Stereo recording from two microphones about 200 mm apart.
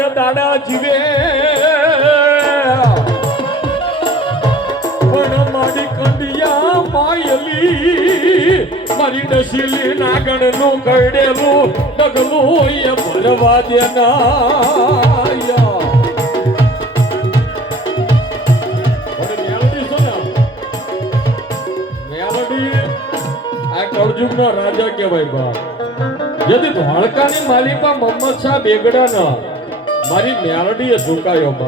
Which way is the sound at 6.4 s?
20° left (ahead or behind).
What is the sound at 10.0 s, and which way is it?
Music, 15° left (ahead or behind).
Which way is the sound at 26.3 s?
20° left (ahead or behind).